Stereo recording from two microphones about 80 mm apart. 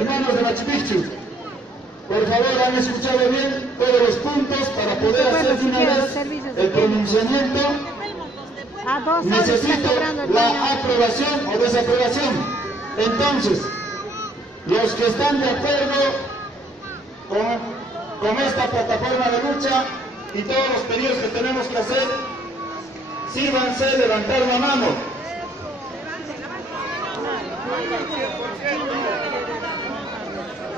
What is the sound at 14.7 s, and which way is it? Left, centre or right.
A man's voice, centre.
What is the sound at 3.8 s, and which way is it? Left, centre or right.
Speech, left.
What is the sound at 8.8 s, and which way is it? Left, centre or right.
A man's voice, left.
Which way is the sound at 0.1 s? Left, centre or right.
Left.